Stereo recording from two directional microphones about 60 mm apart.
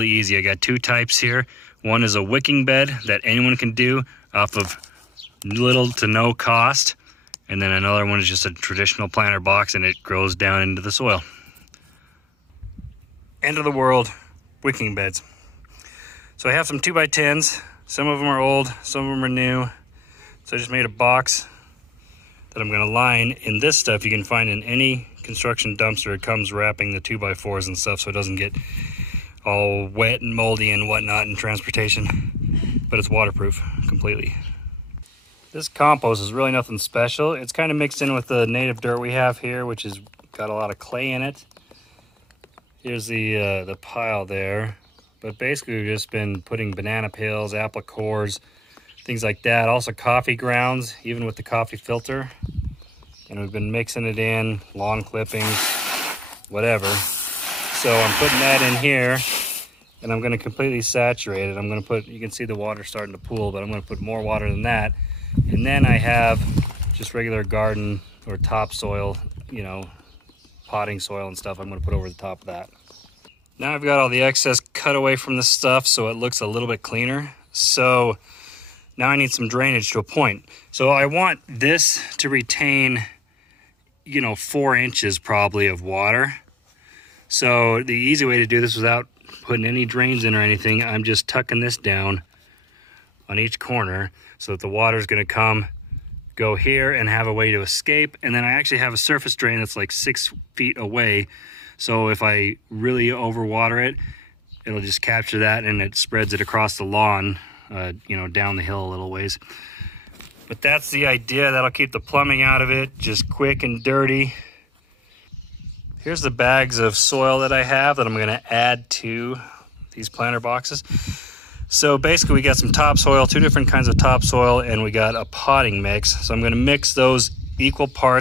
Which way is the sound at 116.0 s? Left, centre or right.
Centre.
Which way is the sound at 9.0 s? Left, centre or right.
Right.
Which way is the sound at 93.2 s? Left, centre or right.
Right.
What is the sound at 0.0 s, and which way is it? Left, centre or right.
Speech, right.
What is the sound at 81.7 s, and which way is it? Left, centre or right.
Speech, right.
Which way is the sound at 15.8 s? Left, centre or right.
Right.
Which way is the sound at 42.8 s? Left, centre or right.
Centre.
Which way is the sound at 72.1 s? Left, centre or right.
Centre.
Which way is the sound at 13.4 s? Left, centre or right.
Right.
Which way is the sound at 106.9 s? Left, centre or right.
Right.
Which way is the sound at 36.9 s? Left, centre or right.
Centre.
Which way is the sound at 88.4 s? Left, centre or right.
Right.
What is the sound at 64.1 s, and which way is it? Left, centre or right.
Speech, centre.